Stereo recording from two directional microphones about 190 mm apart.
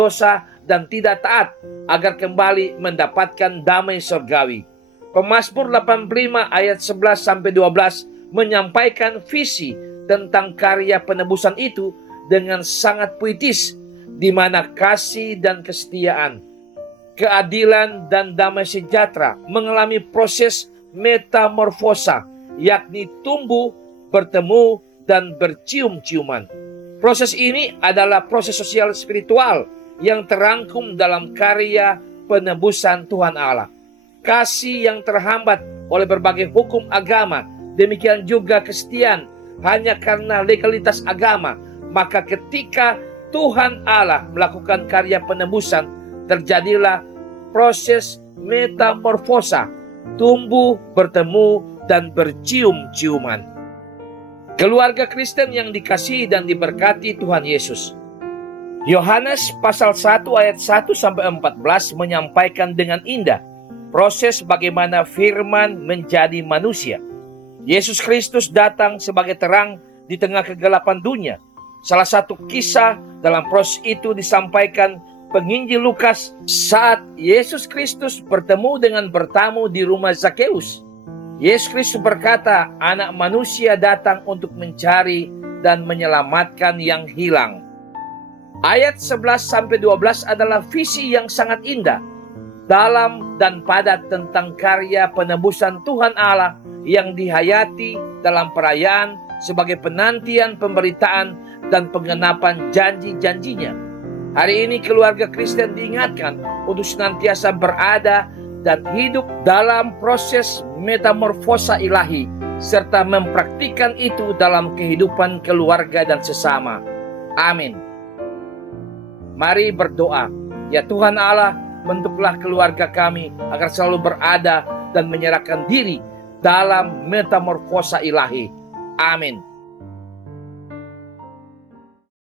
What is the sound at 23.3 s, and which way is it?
Speech, 25° left (ahead or behind).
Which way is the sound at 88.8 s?
15° left (ahead or behind).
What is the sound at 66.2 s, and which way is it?
Speech, 5° left (ahead or behind).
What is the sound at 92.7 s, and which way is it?
Speech, 15° left (ahead or behind).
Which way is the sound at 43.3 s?
25° left (ahead or behind).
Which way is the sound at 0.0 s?
20° left (ahead or behind).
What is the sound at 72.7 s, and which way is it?
Music, 10° left (ahead or behind).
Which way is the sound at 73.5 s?
10° left (ahead or behind).